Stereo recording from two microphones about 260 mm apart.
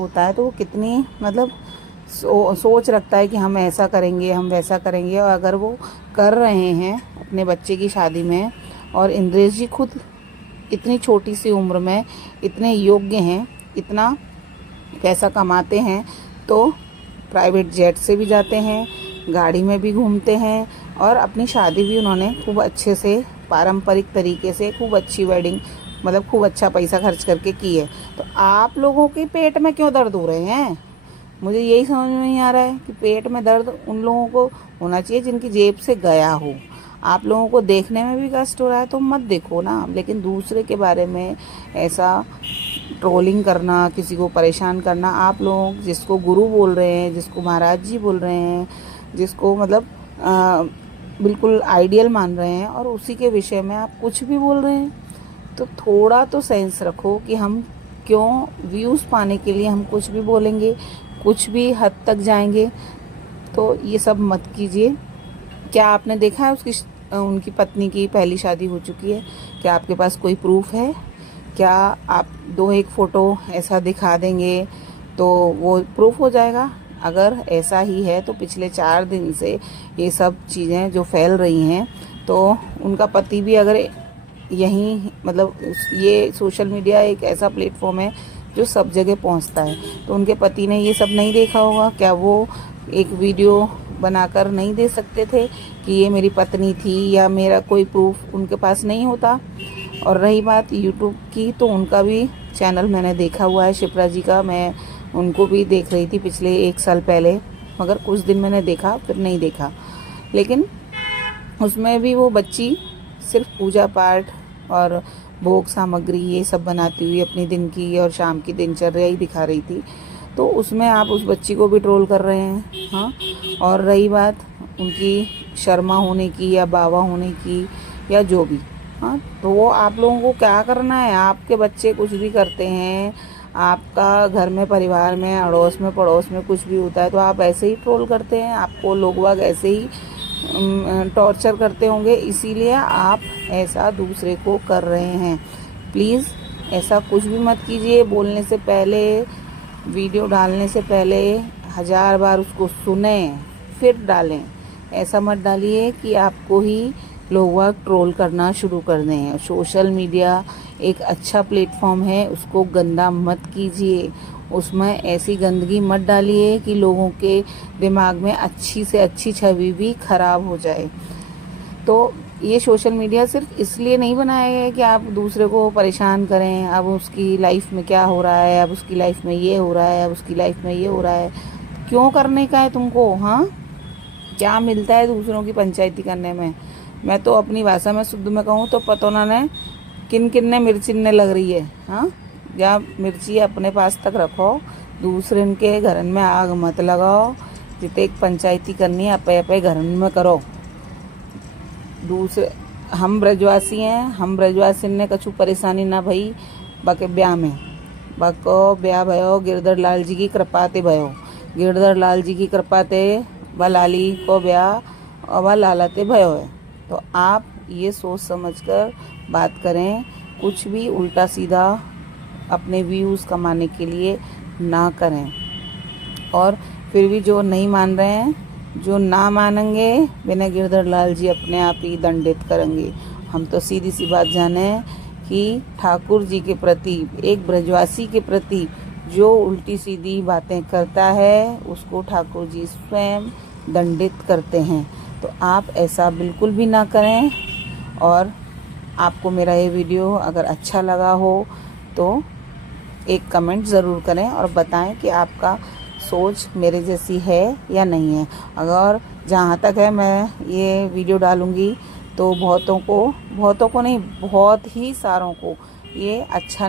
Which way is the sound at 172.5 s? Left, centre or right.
Right.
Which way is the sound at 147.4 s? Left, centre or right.
Right.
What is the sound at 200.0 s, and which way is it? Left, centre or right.
A man's voice, right.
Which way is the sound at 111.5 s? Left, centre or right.
Right.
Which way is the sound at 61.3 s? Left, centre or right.
Right.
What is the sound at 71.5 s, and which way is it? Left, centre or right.
Speech, right.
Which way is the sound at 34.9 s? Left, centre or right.
Right.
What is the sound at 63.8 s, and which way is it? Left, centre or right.
Speech, right.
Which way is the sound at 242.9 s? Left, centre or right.
Right.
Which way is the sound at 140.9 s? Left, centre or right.
Right.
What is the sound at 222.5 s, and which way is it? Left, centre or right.
Speech, right.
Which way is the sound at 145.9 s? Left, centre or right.
Right.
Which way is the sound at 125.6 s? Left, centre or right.
Right.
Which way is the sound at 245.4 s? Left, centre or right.
Right.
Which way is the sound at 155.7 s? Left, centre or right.
Right.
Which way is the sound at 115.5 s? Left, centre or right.
Right.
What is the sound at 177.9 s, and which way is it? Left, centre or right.
Speech, right.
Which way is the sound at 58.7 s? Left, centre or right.
Right.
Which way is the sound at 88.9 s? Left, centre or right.
Right.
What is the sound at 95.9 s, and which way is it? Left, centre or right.
A woman's voice, right.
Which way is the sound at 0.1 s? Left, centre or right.
Right.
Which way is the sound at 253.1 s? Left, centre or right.
Right.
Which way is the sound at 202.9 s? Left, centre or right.
Right.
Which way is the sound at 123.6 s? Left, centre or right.
Right.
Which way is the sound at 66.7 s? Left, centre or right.
Right.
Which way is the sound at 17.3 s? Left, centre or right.
Right.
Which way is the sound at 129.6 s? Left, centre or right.
Right.